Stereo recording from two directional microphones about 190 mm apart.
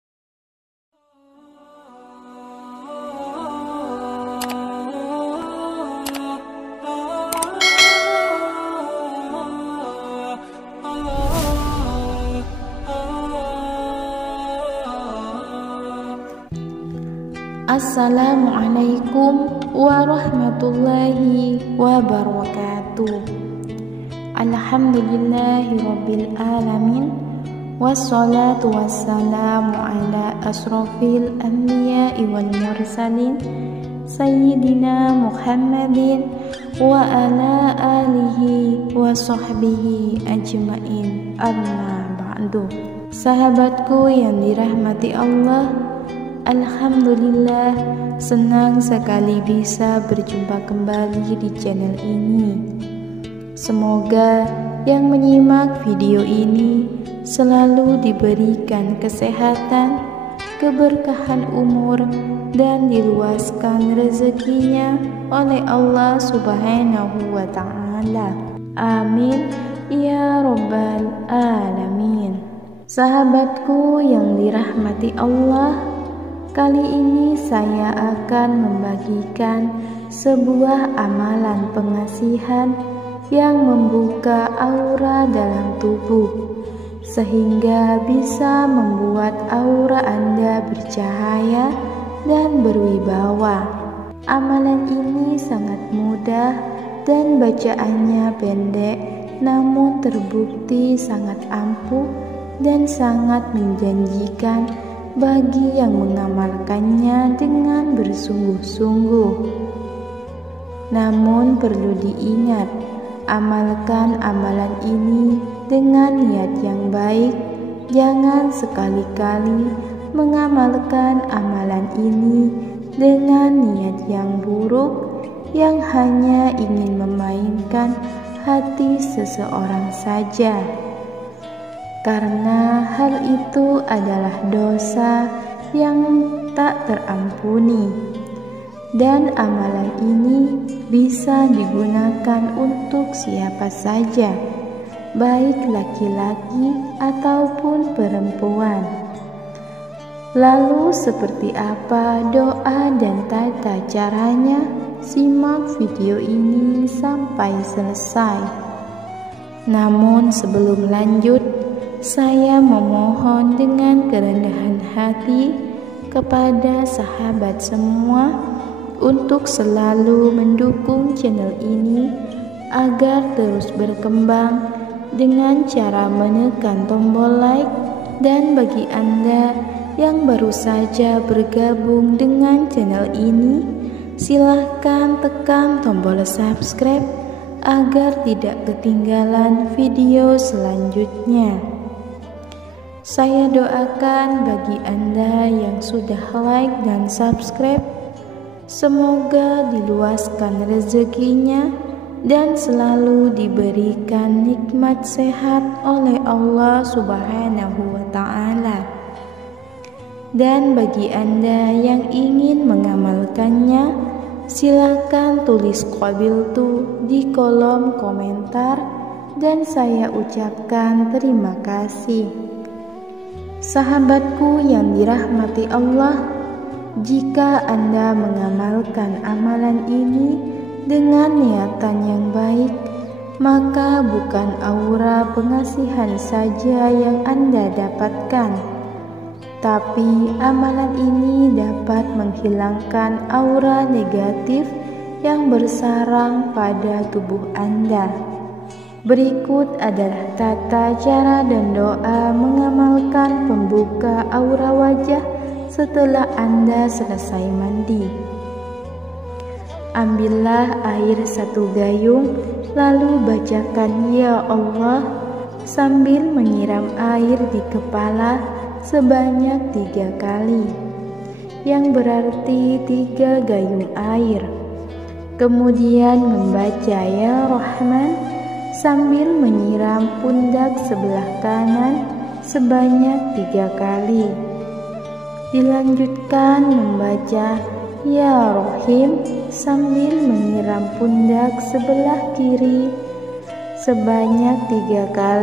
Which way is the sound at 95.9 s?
Centre (ahead or behind).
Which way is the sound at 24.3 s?
30° right (ahead or behind).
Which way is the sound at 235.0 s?
15° right (ahead or behind).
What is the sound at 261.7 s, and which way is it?
Music, 15° right (ahead or behind).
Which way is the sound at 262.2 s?
5° right (ahead or behind).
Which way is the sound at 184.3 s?
30° right (ahead or behind).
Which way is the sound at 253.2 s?
Centre (ahead or behind).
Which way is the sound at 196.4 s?
30° right (ahead or behind).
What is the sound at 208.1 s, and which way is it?
A woman's voice, 30° right (ahead or behind).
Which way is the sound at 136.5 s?
10° right (ahead or behind).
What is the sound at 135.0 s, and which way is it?
Music, 15° right (ahead or behind).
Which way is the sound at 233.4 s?
20° right (ahead or behind).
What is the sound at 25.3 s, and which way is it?
A woman's voice, 20° right (ahead or behind).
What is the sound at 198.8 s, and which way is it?
Mantra, 35° right (ahead or behind).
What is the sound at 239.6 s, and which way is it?
A woman's voice, 15° right (ahead or behind).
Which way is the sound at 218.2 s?
20° right (ahead or behind).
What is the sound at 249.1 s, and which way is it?
A woman's voice, 15° right (ahead or behind).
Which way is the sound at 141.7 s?
Centre (ahead or behind).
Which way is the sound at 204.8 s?
35° right (ahead or behind).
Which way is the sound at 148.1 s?
Centre (ahead or behind).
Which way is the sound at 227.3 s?
15° right (ahead or behind).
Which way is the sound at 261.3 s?
5° right (ahead or behind).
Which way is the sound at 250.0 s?
5° right (ahead or behind).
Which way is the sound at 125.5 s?
15° right (ahead or behind).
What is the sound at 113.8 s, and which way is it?
Music, 15° right (ahead or behind).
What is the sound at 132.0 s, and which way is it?
Music, 10° right (ahead or behind).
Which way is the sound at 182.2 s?
35° right (ahead or behind).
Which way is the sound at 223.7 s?
20° right (ahead or behind).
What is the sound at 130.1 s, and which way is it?
Music, 15° right (ahead or behind).